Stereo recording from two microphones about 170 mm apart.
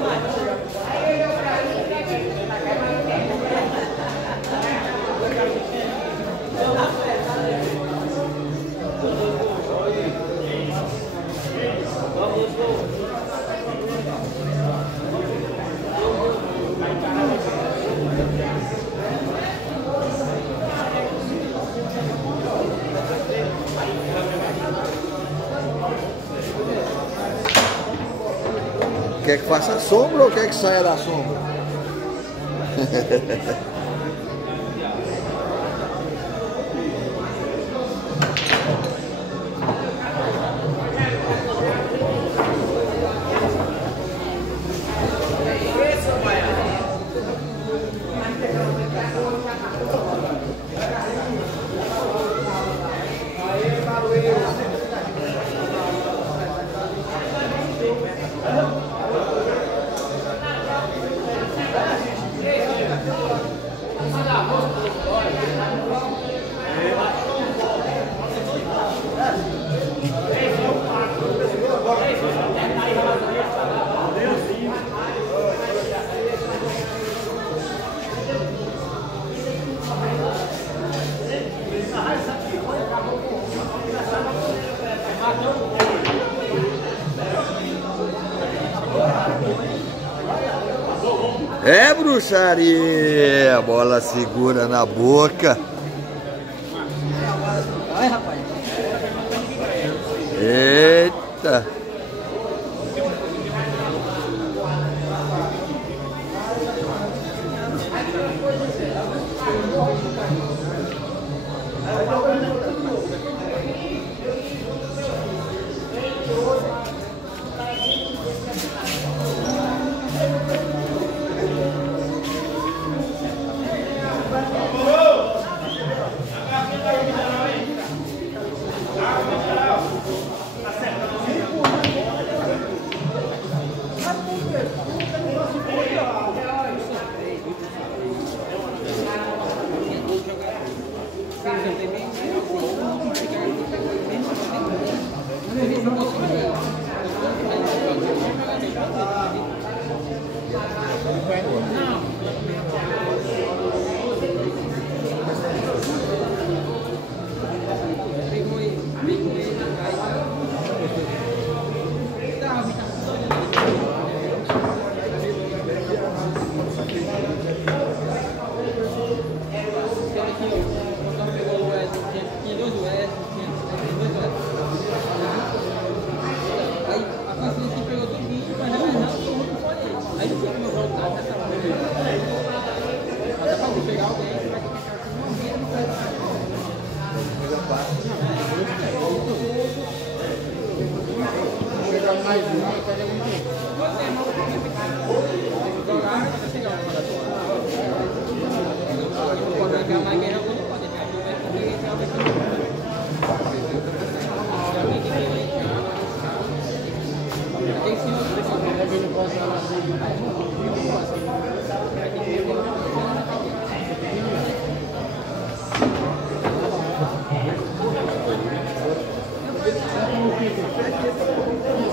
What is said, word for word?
Quer que faça sombra ou quer que saia da sombra? É bruxaria, a bola segura na boca. Vai, rapaz. Eita.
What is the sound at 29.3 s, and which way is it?
Speech, 20° left (ahead or behind).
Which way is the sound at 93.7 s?
15° right (ahead or behind).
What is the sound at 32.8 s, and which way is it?
A man's voice, 25° left (ahead or behind).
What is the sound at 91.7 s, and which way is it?
Speech, 10° left (ahead or behind).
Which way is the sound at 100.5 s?
10° left (ahead or behind).